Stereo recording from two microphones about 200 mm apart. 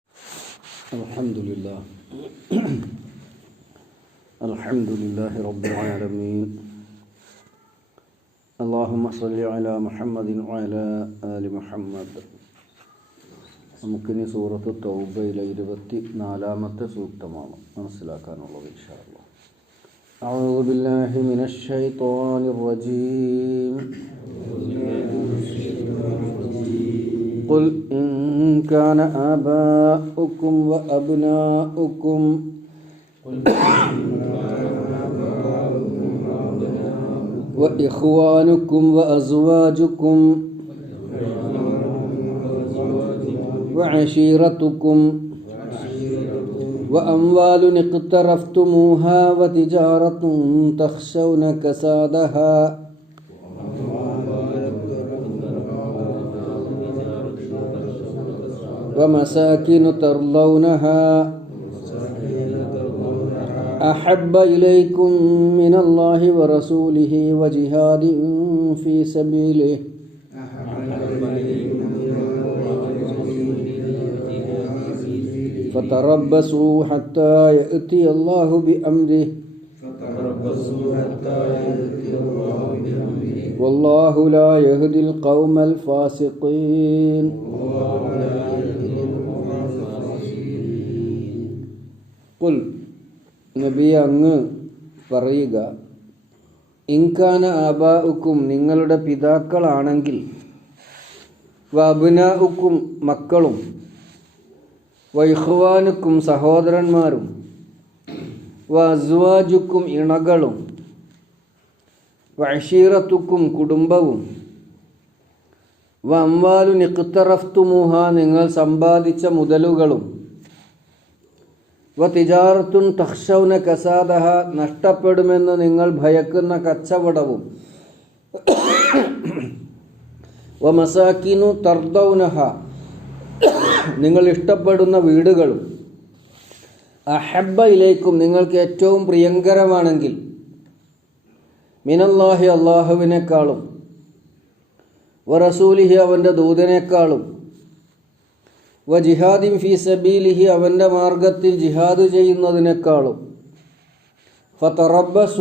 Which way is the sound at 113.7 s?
40° right (ahead or behind).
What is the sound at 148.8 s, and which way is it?
A man's voice, 35° right (ahead or behind).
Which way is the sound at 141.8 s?
30° right (ahead or behind).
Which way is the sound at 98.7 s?
35° right (ahead or behind).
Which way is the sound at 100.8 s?
50° right (ahead or behind).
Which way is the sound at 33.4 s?
35° right (ahead or behind).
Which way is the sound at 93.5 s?
25° right (ahead or behind).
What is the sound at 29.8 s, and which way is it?
Speech, 30° right (ahead or behind).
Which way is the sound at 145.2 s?
35° right (ahead or behind).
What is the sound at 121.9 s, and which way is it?
A man's voice, 45° right (ahead or behind).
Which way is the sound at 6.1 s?
45° right (ahead or behind).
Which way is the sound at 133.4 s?
35° right (ahead or behind).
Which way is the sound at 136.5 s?
35° right (ahead or behind).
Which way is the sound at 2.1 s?
30° right (ahead or behind).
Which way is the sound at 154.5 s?
30° right (ahead or behind).